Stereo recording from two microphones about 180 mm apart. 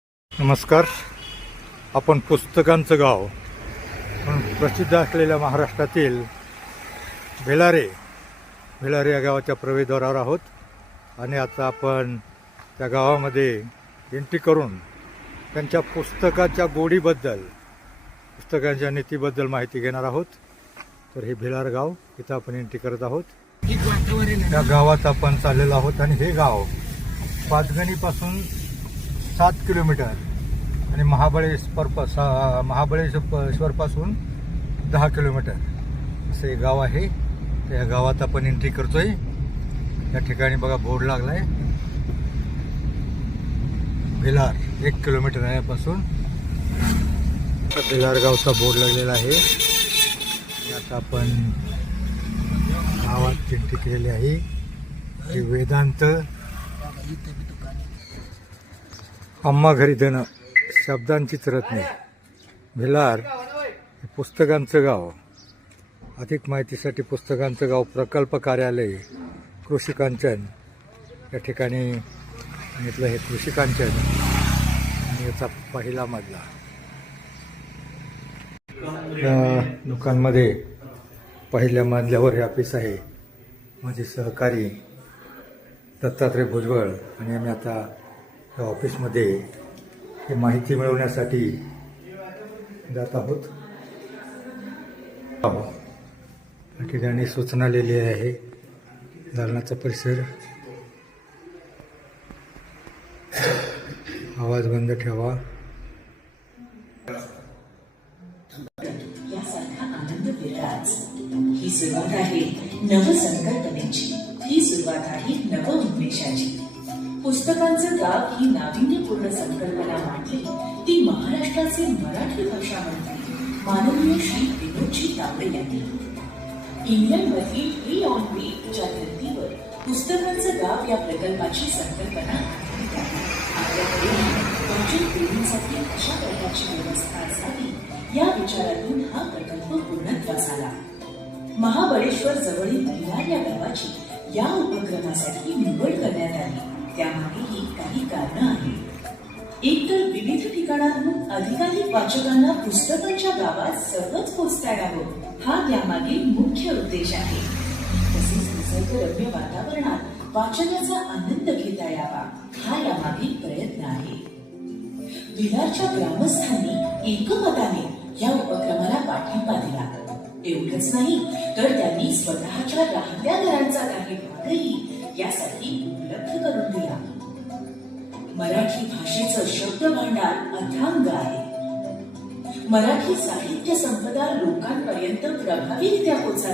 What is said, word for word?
नमस्कार. आपण पुस्तकांचं गाव म्हणून प्रसिद्ध असलेल्या महाराष्ट्रातील बेलारे बेलारे या गावाच्या प्रवेशद्वारावर आहोत आणि आता आपण त्या गावामध्ये एंट्री करून त्यांच्या पुस्तकाच्या गोडीबद्दल पुस्तकांच्या नीतीबद्दल माहिती घेणार आहोत. तर हे बेलार गाव, इथं आपण एंट्री करत आहोत. या गावात आपण चाललेलो आहोत आणि हे गाव पाचगणीपासून सात किलोमीटर आणि महाबळेश्वर महाबळेश्वरपासून दहा किलोमीटर असं हे गाव आहे. त्या गावात आपण एंट्री करतोय. या ठिकाणी बघा बोर्ड लागलाय, बेलार एक किलोमीटर आहे यापासून बेलार गावचा बोर्ड लागलेला आहे. आता आपण गावात एंट्री केलेली आहे. हे वेदांत आम्हा घरी देणं शब्दांचीच रत्ने. बेलार हे पुस्तकांचं गाव. अधिक माहितीसाठी पुस्तकांचं गाव प्रकल्प कार्यालय कृषी कांचन या ठिकाणी सांगितलं. हे कृषी कांचन आणि याचा पहिला मजला. या दुकानमध्ये पहिल्या मजल्यावर हे ऑफिस आहे. माझे सहकारी दत्तात्रय भुजबळ आणि आम्ही आता या ऑफिसमध्ये हे माहिती मिळवण्यासाठी जात आहोत. या ठिकाणी सूचना लिहिली आहे. दालनाचा परिसर आवाज बंद ठेवा. ही सुरुवात आहे नवसंकल्पनेची, ही सुरुवात आहे नव उन्मेषाची. पुस्तकांचं गाव ही नाविन्यपूर्ण संकल्पना मांडली ती महाराष्ट्राचे मराठी भाषा मंत्री माननीय श्री विनोदजी तावडे यांनी. इंग्लंडमधील हे ऑन बीच्या धर्तीवर पुस्तकांचं गाव या प्रकल्पाची संकल्पना आपल्याकडे वंचित पिढींसाठी अशा प्रकारची व्यवस्था असावी या विचारातून हा प्रकल्प पूर्णत्वास आला. महाबळेश्वर जवळील बेलार या गावाची या उपक्रमासाठी निवड करण्यात आली. त्यामागेही काही कारणं आहेत. एकतर विविध ठिकाणांहून अधिकाधिक वाचकांना पुस्तकांच्या गावात सहज पोहोचता यावं हा त्यामागील मुख्य उद्देश आहे. तसेच निसर्गरम्य वातावरणात वाचनाचा आनंद घेता यावा हा यामागील प्रयत्न आहे. बेलारच्या ग्रामस्थांनी एकमताने या उपक्रमाला पाठिंबा दिला. एवढंच नाही तर त्यांनी स्वतःच्या राहत्या घरांचा काही भागही यासाठी उपलब्ध करून दिला. मराठी भाषेचं शब्द भांडार अथांग आहे. मराठी साहित्य संपदा लोकांपर्यंत प्रभावीरित्या पोहोचावी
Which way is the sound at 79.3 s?
10° right (ahead or behind).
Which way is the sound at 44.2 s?
Centre (ahead or behind).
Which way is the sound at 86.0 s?
5° right (ahead or behind).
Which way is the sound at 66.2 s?
10° right (ahead or behind).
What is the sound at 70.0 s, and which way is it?
A man's voice, 15° right (ahead or behind).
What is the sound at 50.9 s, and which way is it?
Speech, 15° right (ahead or behind).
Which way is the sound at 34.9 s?
10° right (ahead or behind).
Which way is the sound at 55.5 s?
25° right (ahead or behind).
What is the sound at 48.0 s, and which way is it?
Speech, 15° right (ahead or behind).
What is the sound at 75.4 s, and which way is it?
A man's voice, 10° right (ahead or behind).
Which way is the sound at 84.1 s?
5° right (ahead or behind).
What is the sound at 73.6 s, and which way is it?
A man's voice, 10° right (ahead or behind).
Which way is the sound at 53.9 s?
20° right (ahead or behind).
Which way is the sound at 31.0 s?
10° right (ahead or behind).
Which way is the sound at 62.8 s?
10° right (ahead or behind).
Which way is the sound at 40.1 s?
5° right (ahead or behind).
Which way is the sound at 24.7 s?
10° right (ahead or behind).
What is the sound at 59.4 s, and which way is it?
Speech, 10° right (ahead or behind).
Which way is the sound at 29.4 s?
20° right (ahead or behind).